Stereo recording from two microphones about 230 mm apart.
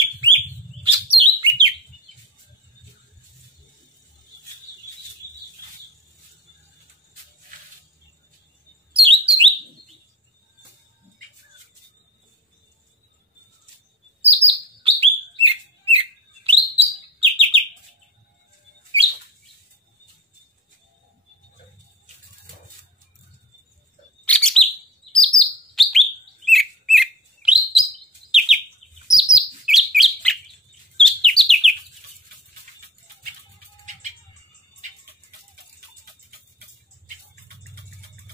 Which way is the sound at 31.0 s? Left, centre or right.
Centre.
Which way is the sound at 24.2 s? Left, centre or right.
Centre.